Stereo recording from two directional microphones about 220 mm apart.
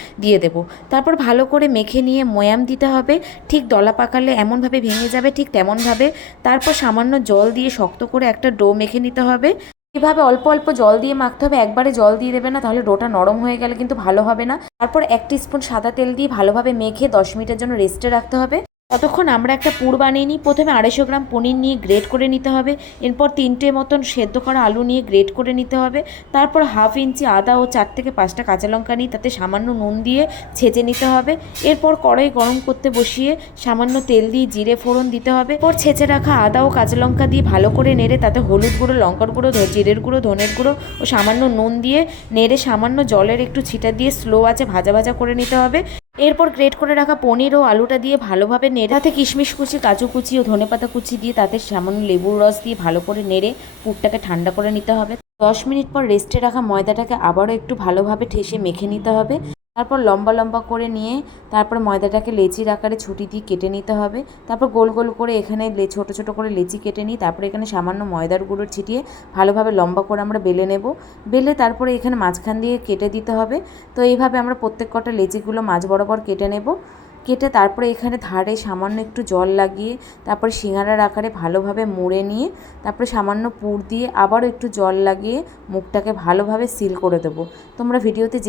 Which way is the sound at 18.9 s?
35° left (ahead or behind).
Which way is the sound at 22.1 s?
35° left (ahead or behind).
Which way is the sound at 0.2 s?
45° left (ahead or behind).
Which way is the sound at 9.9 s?
20° left (ahead or behind).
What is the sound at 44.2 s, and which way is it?
A woman's voice, 40° left (ahead or behind).